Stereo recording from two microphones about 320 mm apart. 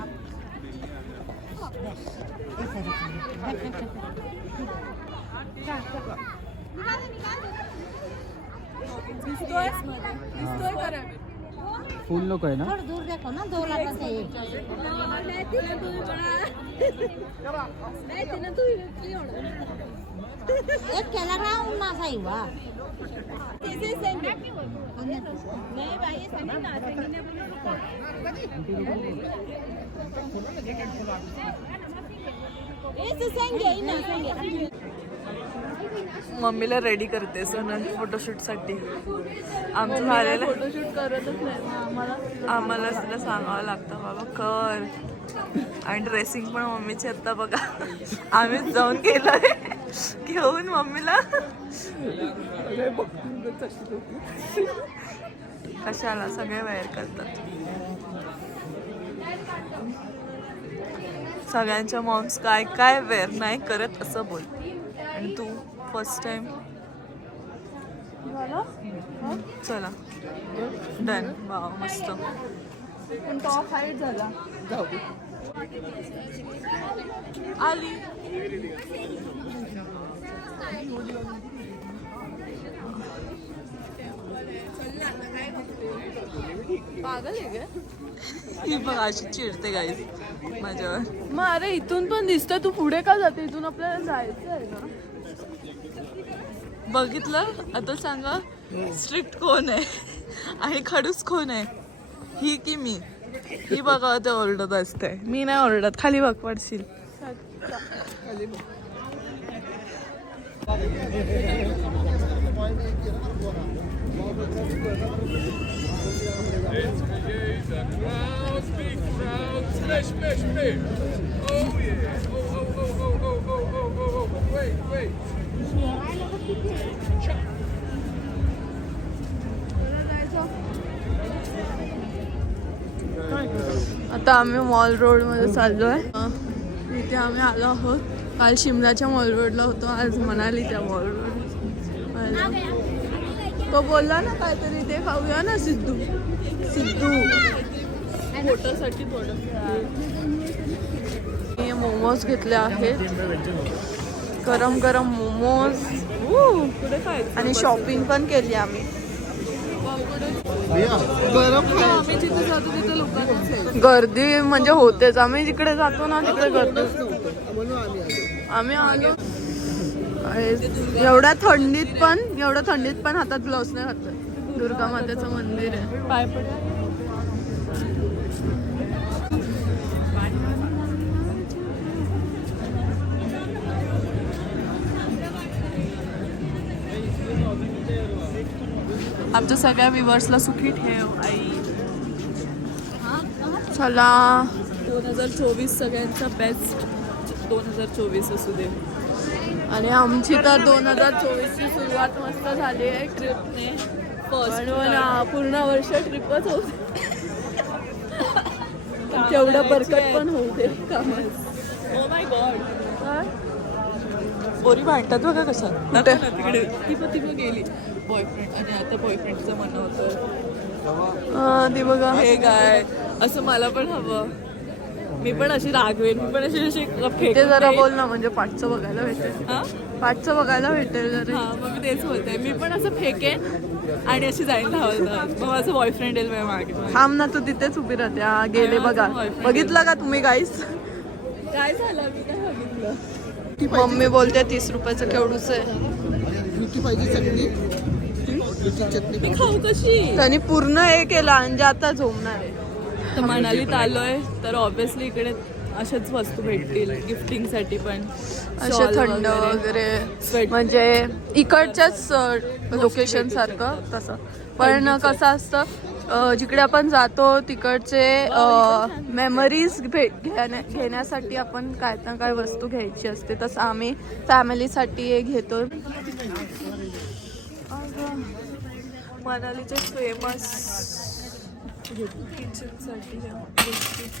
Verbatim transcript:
फुल नको आहे ना, थोडं दूर देखो ना, दो लाखाचं आहे. नाही तिला तुम्ही बळा नाही तिला तुम्ही की होणार एक केला ना माझा इवा तिथे सेंड नाही भाई सनी ना सनी ने बोलो रुको ऐसे सेंड आहे ना सेंड. मम्मीला रेडी करते सोनल फोटोशूट साठी. आमचं झालेलं फोटोशूट करतच नाही, आम्हाला आम्हाला तिला सांगावं लागतं बाबा कर. आणि ड्रेसिंग पण मम्मीची आता बघा आम्हीच जाऊन केलंय घेऊन मम्मीला. कशाला सगळे वेअर करतात. सगळ्यांच्या मॉम्स काय काय वेअर नाही करत असं बोल. आणि तू फर्स्ट टाइम चला डन. वाव मस्त. पण टॉप हाईट झाला आली. पागल आहे का ही बघ अशी चिडते गाईस माझ्यावर. मग अरे इथून पण दिसतंय, तू पुढे का जाते? इथून आपल्याला जायचं आहे ना. बघितलं आता सांगा स्ट्रिक्ट कोण आहे आणि खडूस कोण आहे, ही की मी? ही बघा ते ओरडत असते, मी नाही ओरडत. खाली बघ पडशील. आता आम्ही मॉल रोड मध्ये चाललोय. इथे आम्ही आलो आहोत. काल शिमलाच्या मॉल रोडला होतो, आज मनालीच्या मॉल रोड. तो बोलला ना काहीतरी ते खाऊया ना सिद्धू. सिद्धू फोटोसाठी थोडं मोमोज घेतले आहेत, गरम गरम मोमोज. आणि शॉपिंग पण केली आम्ही. आम्ही जिथे जातो तिथे लोकांना गर्दी म्हणजे होतेच. आम्ही जिकडे जातो ना तिकडे गर्दी. आम्ही आलो एवढ्या थंडीत पण एवढ्या थंडीत पण हातात ग्लोव्स नाही घातले. दुर्गा मातेचं मंदिर आहे. पाय पडा. आमच्या सगळ्या व्ह्युअर्सला सुखी ठेव आई. चला दोन हजार चोवीस सगळ्यांचा बेस्ट दोन हजार चोवीस असू दे. आणि आमची तर दोन हजार चोवीसची सुरुवात मस्त झाली आहे ट्रिपने. पूर्ण वर्ष ट्रिपच होते, तेवढं बरकत पण होते कामच. ओ माय गॉड पोरी भांडतात बघा कसं तिकडे. ती पण ती पण गेली बॉयफ्रेंड आणि आता बॉयफ्रेंडचं म्हणणं होतं ती बघा हे काय असं मला पण हवं. मी पण अशी रागवेन, मी पण अशी अशी फेटे जरा बोल ना म्हणजे पाठचं बघायला भेटेल. हा पाठचं बघायला भेटेल जरा. हा मग तेच बोलते मी पण असं फेकेन आणि अशी जाईन धावलं. मग माझं बॉयफ्रेंड येईल माझ्या मागे. थांब ना तू तिथेच उभी राहते. हा गेले बघा. बघितलं का तुम्ही गाईस काय झालं? मी काय बघितलं. मम्मी बोलते तीस रुपयाचं केवढूच आहे. मी खाऊ कशी? त्यांनी पूर्ण हे केलं म्हणजे आता झोमणार आहे. तर मनालीत आलोय तर ऑब्विसली इकडे अशाच वस्तू भेटतील गिफ्टिंगसाठी पण. असे थंड वगैरे म्हणजे इकडच्याच लोकेशन सारखं तसं. पण कसं असतं जिकडे आपण जातो तिकडचे मेमरीज भेट घेण्यासाठी आपण काय ना काय वस्तू घ्यायची असते. तसं आम्ही फॅमिलीसाठी हे घेतो. मनालीचे फेमस किचनसाठी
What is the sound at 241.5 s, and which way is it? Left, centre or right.
Speech, right.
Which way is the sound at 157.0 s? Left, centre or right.
Centre.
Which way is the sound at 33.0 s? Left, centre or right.
Centre.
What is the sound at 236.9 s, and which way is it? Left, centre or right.
Speech, centre.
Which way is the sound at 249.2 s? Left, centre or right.
Centre.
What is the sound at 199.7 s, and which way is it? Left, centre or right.
Speech, centre.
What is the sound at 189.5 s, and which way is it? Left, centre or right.
Speech, left.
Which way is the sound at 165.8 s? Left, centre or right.
Centre.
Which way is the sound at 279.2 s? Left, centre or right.
Centre.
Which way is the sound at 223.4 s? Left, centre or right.
Centre.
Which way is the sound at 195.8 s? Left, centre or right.
Centre.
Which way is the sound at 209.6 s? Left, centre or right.
Centre.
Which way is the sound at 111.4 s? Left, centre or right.
Left.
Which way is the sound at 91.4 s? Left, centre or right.
Centre.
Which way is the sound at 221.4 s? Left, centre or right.
Centre.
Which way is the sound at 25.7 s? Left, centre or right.
Centre.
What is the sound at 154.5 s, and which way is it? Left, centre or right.
A woman's voice, centre.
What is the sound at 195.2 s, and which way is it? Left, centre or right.
Speech, right.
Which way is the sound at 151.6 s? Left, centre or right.
Centre.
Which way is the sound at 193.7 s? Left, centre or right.
Centre.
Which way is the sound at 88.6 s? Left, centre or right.
Centre.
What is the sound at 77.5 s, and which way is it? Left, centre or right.
A woman's voice, centre.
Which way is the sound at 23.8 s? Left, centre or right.
Centre.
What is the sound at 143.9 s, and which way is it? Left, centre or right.
A woman's voice, centre.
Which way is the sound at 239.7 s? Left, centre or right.
Centre.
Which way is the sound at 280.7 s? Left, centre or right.
Centre.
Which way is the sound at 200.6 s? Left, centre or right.
Left.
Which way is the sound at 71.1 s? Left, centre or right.
Centre.